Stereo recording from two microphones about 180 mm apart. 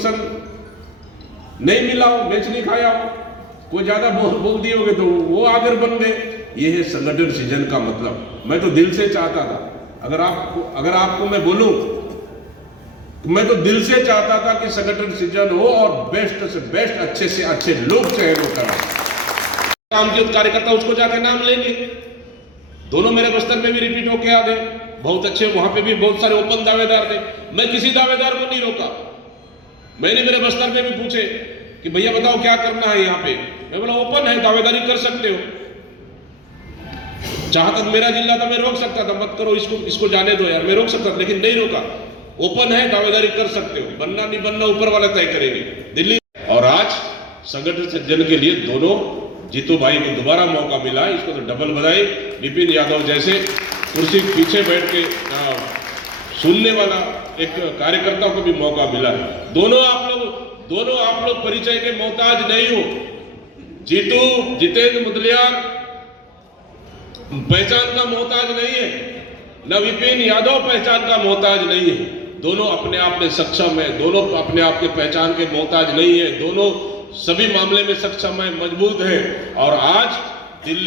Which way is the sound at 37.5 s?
75° right (ahead or behind).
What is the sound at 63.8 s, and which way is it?
A man's voice, 90° right.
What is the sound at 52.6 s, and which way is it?
A man's voice, 90° right.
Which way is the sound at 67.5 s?
90° right.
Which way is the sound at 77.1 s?
90° right.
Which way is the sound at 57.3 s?
90° right.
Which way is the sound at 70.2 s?
90° right.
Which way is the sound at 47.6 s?
90° right.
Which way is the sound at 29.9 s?
75° right (ahead or behind).